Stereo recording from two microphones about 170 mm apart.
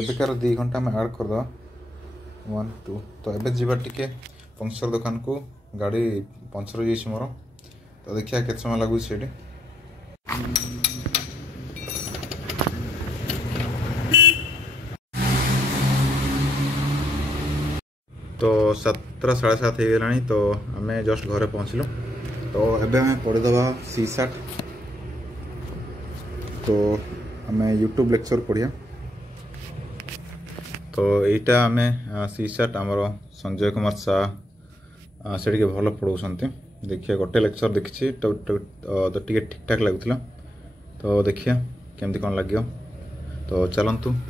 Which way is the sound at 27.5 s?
20° right (ahead or behind).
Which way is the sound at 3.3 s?
Centre (ahead or behind).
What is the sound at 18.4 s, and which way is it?
Speech, centre (ahead or behind).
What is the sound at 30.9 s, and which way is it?
Speech, 5° right (ahead or behind).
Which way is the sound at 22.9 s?
20° right (ahead or behind).